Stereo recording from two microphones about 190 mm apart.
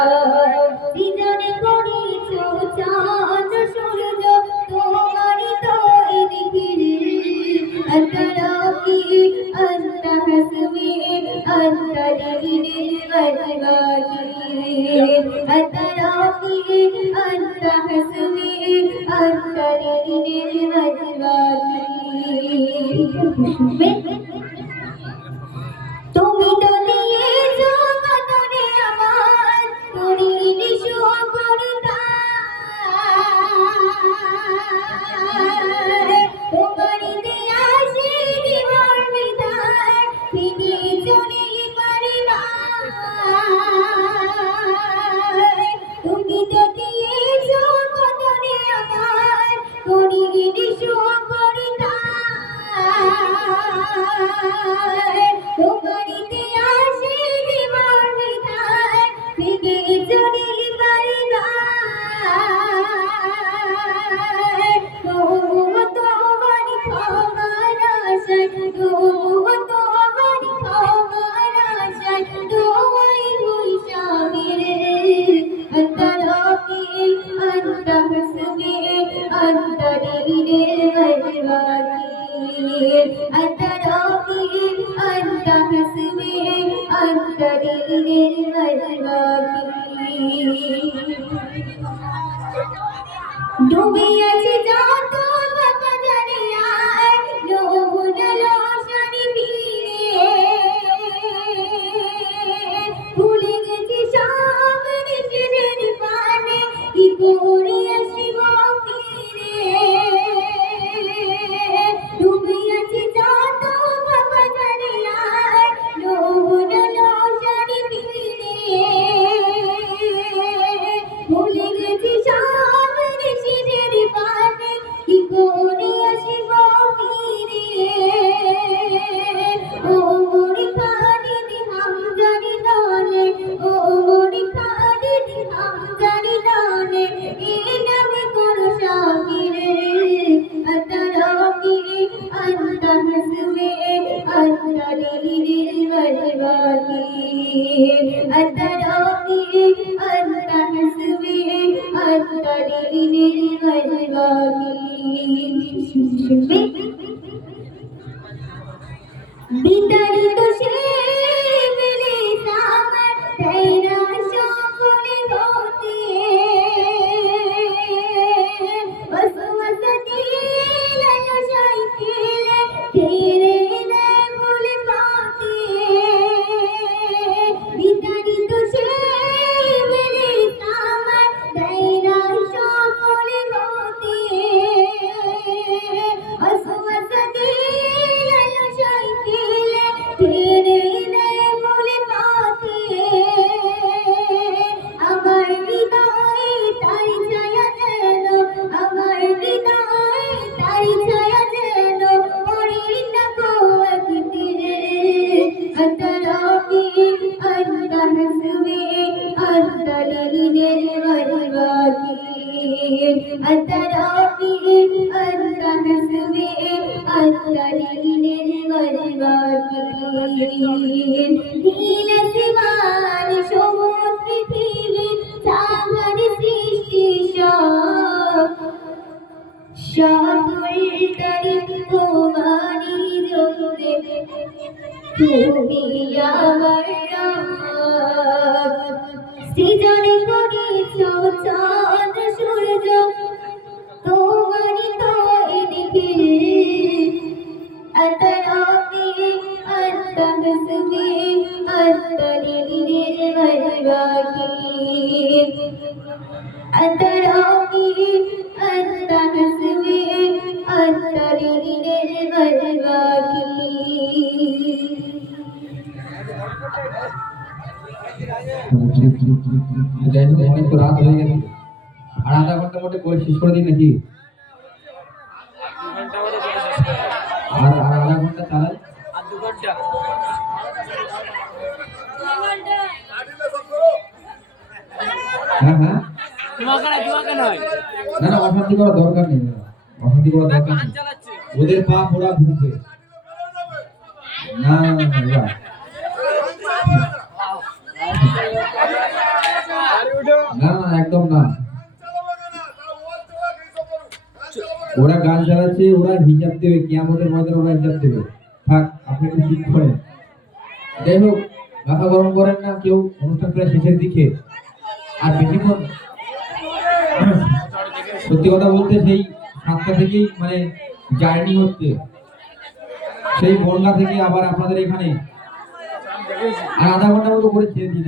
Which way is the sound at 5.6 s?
60° left (ahead or behind).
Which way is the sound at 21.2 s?
60° left (ahead or behind).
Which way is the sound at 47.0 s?
60° left (ahead or behind).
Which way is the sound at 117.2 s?
55° left (ahead or behind).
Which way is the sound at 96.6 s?
60° left (ahead or behind).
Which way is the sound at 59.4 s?
60° left (ahead or behind).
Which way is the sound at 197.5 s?
60° left (ahead or behind).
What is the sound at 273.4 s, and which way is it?
A man's voice, 60° left (ahead or behind).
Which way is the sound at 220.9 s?
60° left (ahead or behind).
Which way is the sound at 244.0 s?
60° left (ahead or behind).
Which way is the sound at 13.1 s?
60° left (ahead or behind).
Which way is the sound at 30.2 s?
60° left (ahead or behind).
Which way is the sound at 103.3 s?
60° left (ahead or behind).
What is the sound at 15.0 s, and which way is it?
Music, 60° left (ahead or behind).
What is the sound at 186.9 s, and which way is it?
Child singing, 60° left (ahead or behind).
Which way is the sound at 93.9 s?
60° left (ahead or behind).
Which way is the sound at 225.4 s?
60° left (ahead or behind).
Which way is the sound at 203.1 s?
60° left (ahead or behind).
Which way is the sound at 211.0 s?
60° left (ahead or behind).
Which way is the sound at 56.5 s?
60° left (ahead or behind).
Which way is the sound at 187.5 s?
60° left (ahead or behind).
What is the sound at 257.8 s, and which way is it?
Music, 60° left (ahead or behind).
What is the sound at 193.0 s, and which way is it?
Music, 60° left (ahead or behind).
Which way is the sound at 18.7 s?
60° left (ahead or behind).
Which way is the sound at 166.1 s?
60° left (ahead or behind).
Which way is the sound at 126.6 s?
60° left (ahead or behind).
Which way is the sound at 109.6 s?
60° left (ahead or behind).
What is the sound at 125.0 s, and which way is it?
Child singing, 60° left (ahead or behind).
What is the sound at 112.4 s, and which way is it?
Singing, 60° left (ahead or behind).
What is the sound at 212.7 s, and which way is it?
Music, 55° left (ahead or behind).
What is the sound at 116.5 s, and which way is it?
Music, 60° left (ahead or behind).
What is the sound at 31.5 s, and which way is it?
Music, 60° left (ahead or behind).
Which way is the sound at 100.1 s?
60° left (ahead or behind).